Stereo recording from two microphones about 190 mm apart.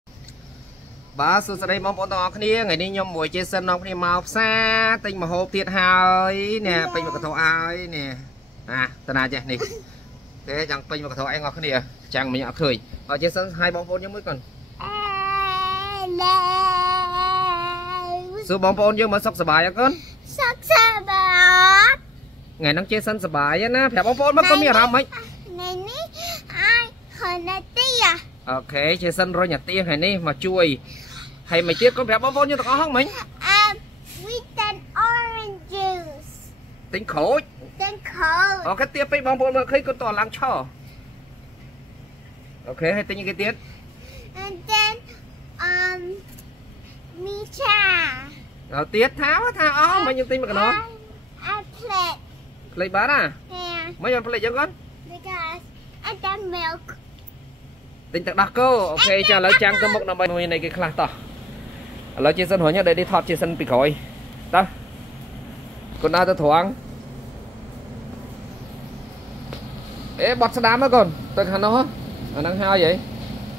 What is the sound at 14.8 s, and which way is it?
Babbling, 10° right (ahead or behind).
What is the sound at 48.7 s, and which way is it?
Speech, 5° left (ahead or behind).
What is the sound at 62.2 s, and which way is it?
Speech, 15° right (ahead or behind).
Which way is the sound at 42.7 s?
5° left (ahead or behind).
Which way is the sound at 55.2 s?
20° right (ahead or behind).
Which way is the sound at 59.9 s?
5° left (ahead or behind).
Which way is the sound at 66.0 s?
Centre (ahead or behind).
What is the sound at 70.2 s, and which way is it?
Speech, 10° right (ahead or behind).